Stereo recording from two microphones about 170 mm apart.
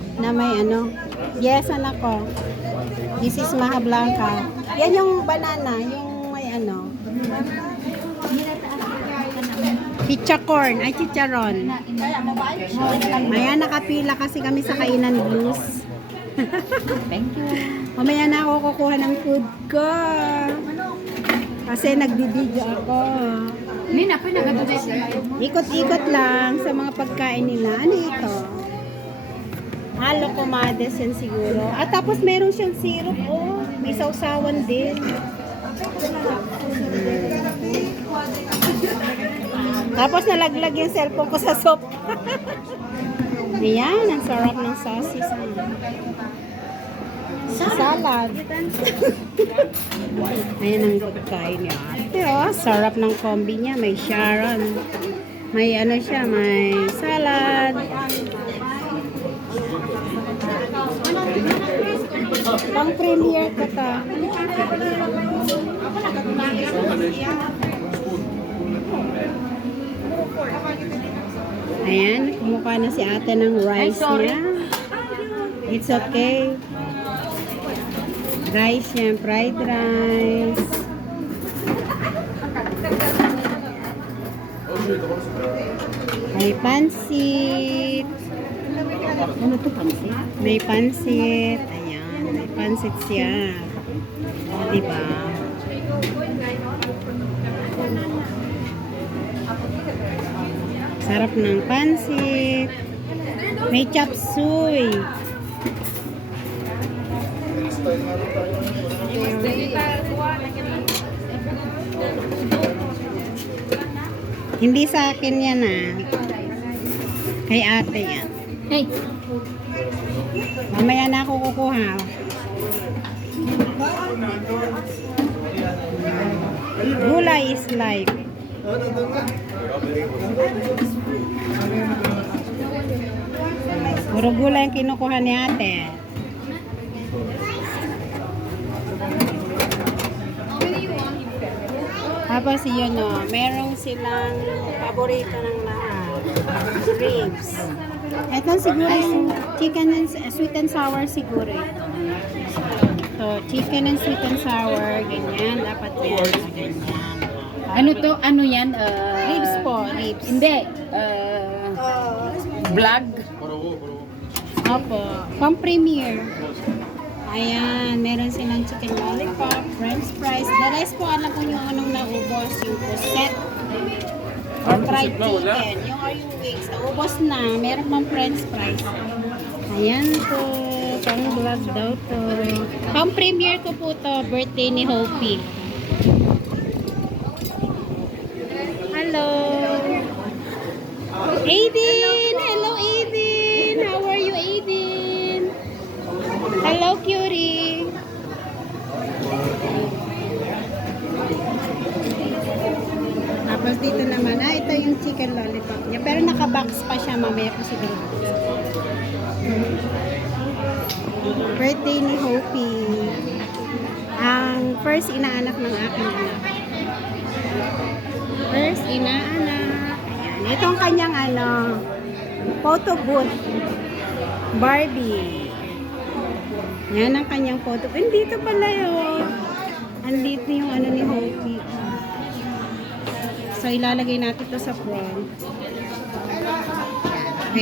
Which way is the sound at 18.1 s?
Centre (ahead or behind).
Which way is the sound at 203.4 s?
15° left (ahead or behind).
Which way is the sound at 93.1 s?
Centre (ahead or behind).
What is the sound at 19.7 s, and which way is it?
A woman's voice, centre (ahead or behind).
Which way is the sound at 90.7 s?
Centre (ahead or behind).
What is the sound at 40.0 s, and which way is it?
A woman's voice, 10° right (ahead or behind).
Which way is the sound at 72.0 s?
45° left (ahead or behind).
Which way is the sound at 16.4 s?
5° right (ahead or behind).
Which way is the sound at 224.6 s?
5° left (ahead or behind).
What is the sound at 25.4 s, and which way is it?
A woman's voice, 15° right (ahead or behind).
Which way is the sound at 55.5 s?
60° left (ahead or behind).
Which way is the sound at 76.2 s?
35° left (ahead or behind).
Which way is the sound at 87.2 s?
45° left (ahead or behind).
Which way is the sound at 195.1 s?
25° left (ahead or behind).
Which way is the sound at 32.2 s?
10° right (ahead or behind).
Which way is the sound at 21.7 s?
5° right (ahead or behind).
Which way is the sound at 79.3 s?
35° left (ahead or behind).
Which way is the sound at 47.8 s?
15° right (ahead or behind).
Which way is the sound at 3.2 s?
Centre (ahead or behind).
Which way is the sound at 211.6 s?
20° left (ahead or behind).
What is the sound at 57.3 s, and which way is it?
A woman's voice, 5° left (ahead or behind).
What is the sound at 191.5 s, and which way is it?
Child singing, 10° left (ahead or behind).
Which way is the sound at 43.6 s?
5° right (ahead or behind).